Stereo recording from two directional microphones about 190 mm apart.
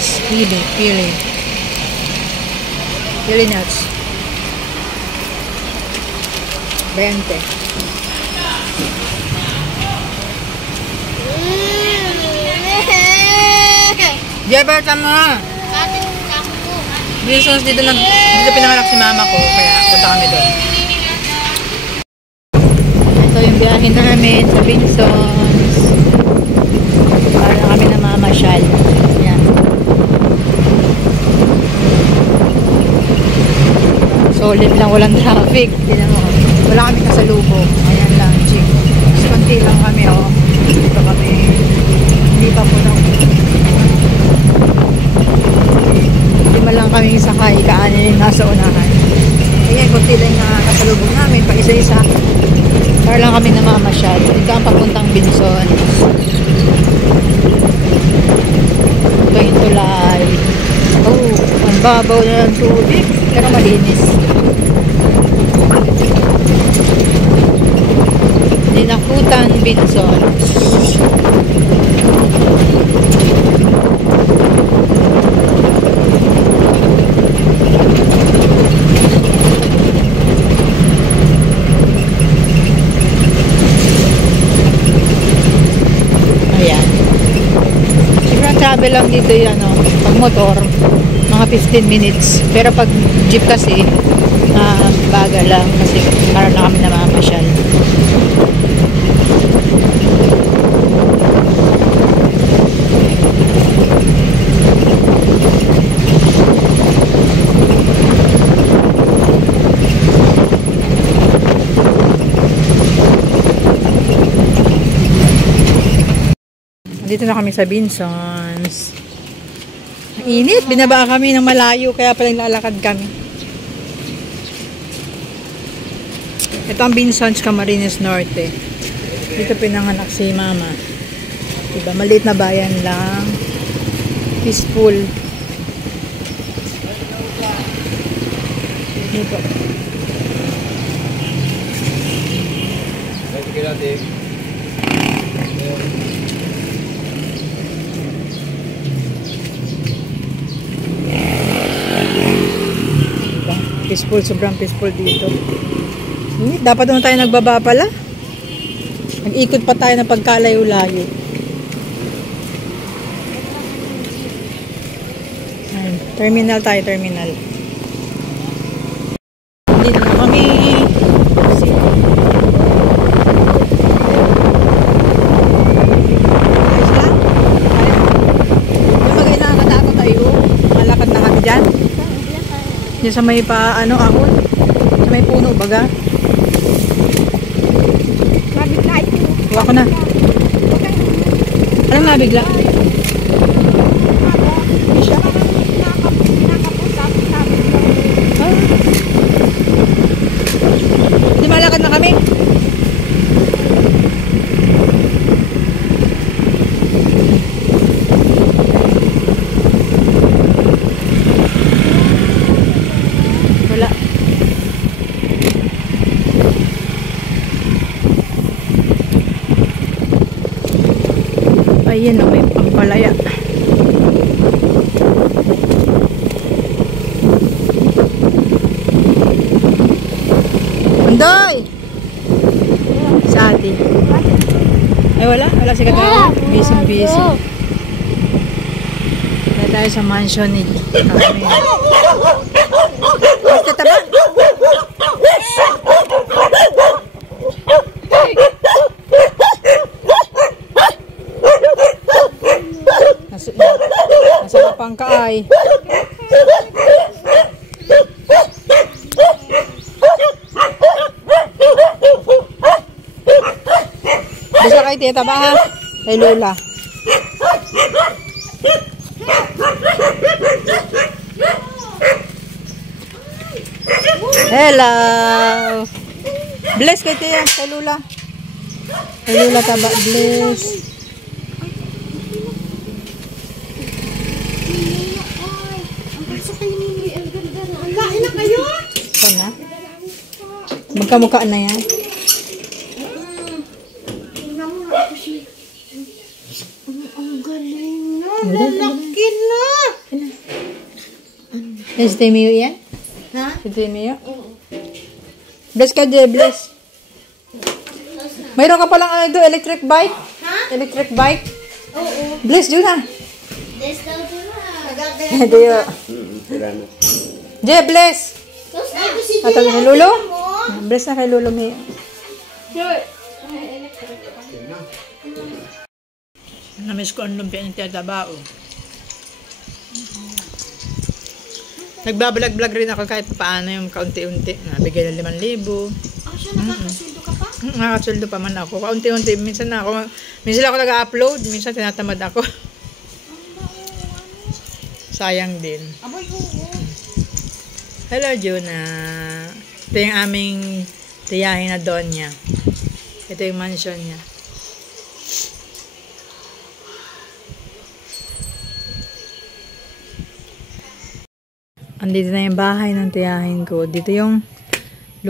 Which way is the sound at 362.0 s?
5° left (ahead or behind).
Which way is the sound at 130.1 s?
30° left (ahead or behind).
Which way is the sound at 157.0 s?
5° left (ahead or behind).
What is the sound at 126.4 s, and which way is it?
Speech, 10° left (ahead or behind).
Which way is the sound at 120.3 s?
15° left (ahead or behind).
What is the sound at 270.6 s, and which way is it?
Dog, 55° right (ahead or behind).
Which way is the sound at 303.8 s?
30° left (ahead or behind).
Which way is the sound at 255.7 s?
45° left (ahead or behind).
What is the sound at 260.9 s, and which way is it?
Dog, 5° right (ahead or behind).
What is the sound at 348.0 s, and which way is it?
Speech, 5° right (ahead or behind).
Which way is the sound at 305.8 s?
25° left (ahead or behind).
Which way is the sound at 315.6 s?
10° left (ahead or behind).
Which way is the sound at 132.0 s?
20° left (ahead or behind).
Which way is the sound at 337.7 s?
10° right (ahead or behind).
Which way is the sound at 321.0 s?
15° left (ahead or behind).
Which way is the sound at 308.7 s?
20° left (ahead or behind).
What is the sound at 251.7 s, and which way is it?
Dog, 60° left (ahead or behind).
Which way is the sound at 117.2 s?
10° left (ahead or behind).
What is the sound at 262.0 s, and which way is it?
Dog, 35° left (ahead or behind).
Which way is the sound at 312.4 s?
20° left (ahead or behind).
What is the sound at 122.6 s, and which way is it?
Speech, 15° left (ahead or behind).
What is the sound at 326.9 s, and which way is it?
A man's voice, 5° right (ahead or behind).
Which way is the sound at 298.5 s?
40° left (ahead or behind).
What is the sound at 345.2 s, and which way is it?
Speech, 5° right (ahead or behind).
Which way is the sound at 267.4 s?
35° left (ahead or behind).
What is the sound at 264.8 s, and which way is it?
Speech, 5° left (ahead or behind).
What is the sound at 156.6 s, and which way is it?
Speech, 20° left (ahead or behind).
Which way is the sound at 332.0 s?
5° right (ahead or behind).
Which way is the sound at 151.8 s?
5° left (ahead or behind).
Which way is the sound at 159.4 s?
25° left (ahead or behind).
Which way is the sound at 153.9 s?
20° left (ahead or behind).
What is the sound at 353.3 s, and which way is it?
Speech, 5° right (ahead or behind).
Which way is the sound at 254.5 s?
30° left (ahead or behind).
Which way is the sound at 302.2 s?
45° left (ahead or behind).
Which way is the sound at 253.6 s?
55° left (ahead or behind).